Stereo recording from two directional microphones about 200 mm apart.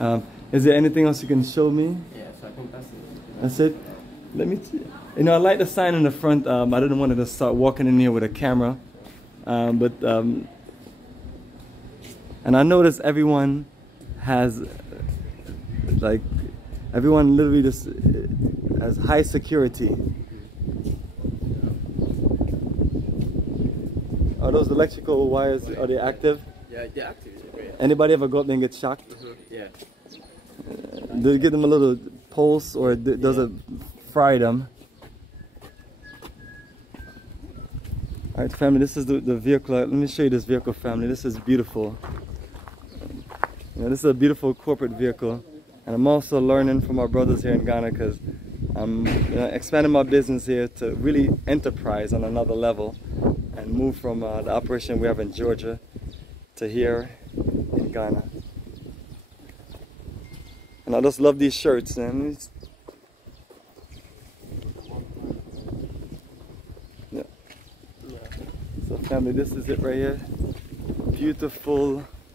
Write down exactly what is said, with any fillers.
Um, is there anything else you can show me? Yes, I think that's it. That's it? Let me see. You know, I like the sign in the front. Um, I didn't want to start walking in here with a camera. Um, but, um, and I noticed everyone has, like, everyone literally just has high security. Are those electrical wires, are they active? Yeah, they're active. Yeah. Anybody ever go up there and get shocked? Mm-hmm. Yeah. Uh, do you give them a little pulse, or does yeah. it fry them? Alright, family, this is the, the vehicle. Let me show you this vehicle, family. This is beautiful. You know, this is a beautiful corporate vehicle. And I'm also learning from our brothers here in Ghana, because I'm you know, expanding my business here to really enterprise on another level and move from uh, the operation we have in Georgia to here in Ghana. And I just love these shirts. And it's, yeah. So family, this is it right here. Beautiful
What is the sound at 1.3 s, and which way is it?
A man's voice, 15° right (ahead or behind).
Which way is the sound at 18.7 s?
15° right (ahead or behind).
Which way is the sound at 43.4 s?
10° right (ahead or behind).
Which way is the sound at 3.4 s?
20° right (ahead or behind).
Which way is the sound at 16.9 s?
15° right (ahead or behind).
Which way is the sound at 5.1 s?
5° left (ahead or behind).